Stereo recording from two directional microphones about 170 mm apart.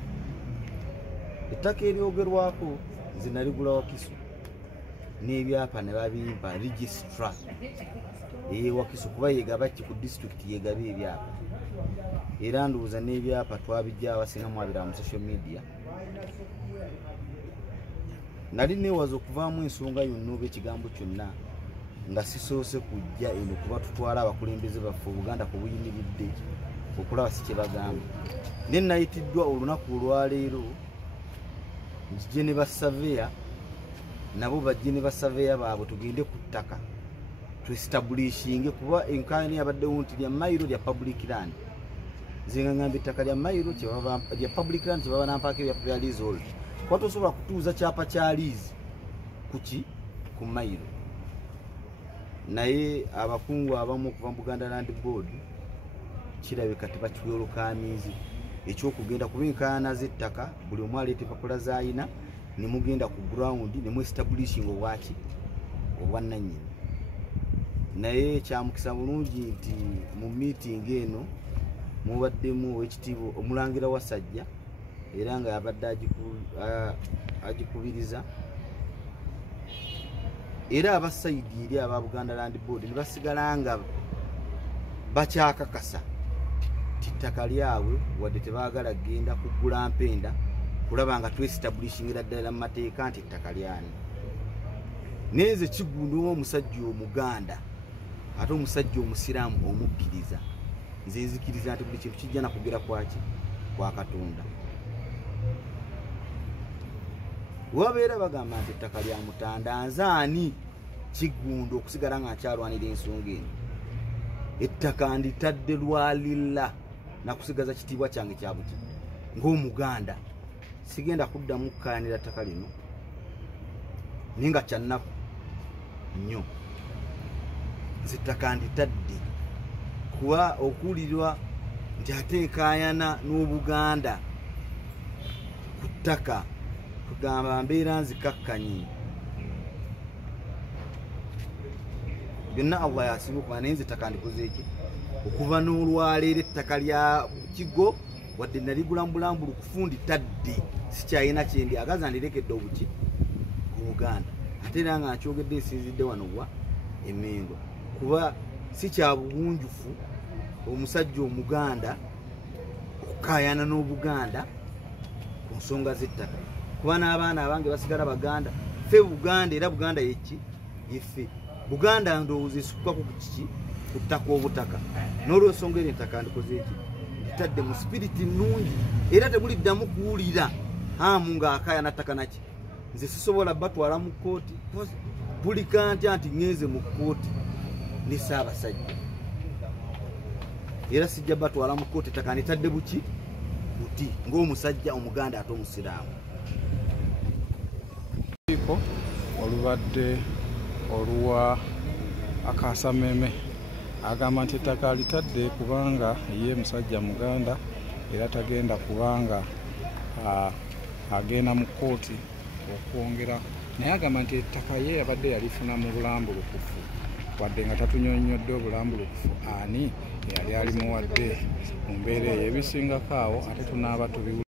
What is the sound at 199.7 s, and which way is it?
Speech, 30° left (ahead or behind).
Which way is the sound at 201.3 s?
20° left (ahead or behind).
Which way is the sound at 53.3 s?
Centre (ahead or behind).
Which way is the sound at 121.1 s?
15° left (ahead or behind).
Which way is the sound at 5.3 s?
15° left (ahead or behind).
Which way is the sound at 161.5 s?
5° left (ahead or behind).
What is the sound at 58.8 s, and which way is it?
Speech, 5° left (ahead or behind).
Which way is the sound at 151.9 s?
15° left (ahead or behind).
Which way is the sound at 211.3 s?
45° left (ahead or behind).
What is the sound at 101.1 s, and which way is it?
Speech, 15° left (ahead or behind).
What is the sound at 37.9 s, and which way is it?
Speech, 10° left (ahead or behind).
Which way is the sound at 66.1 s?
15° left (ahead or behind).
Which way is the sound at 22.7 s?
15° left (ahead or behind).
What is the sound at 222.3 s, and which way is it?
Speech, 45° left (ahead or behind).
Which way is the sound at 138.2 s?
Centre (ahead or behind).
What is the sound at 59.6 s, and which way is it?
Speech, 20° left (ahead or behind).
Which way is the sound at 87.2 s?
15° left (ahead or behind).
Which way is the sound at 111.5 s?
10° left (ahead or behind).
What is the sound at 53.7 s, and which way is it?
Speech, 15° left (ahead or behind).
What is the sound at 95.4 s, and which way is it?
Speech, 15° left (ahead or behind).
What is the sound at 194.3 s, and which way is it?
A man's voice, 20° left (ahead or behind).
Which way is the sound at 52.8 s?
20° left (ahead or behind).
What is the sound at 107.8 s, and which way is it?
Speech, 20° left (ahead or behind).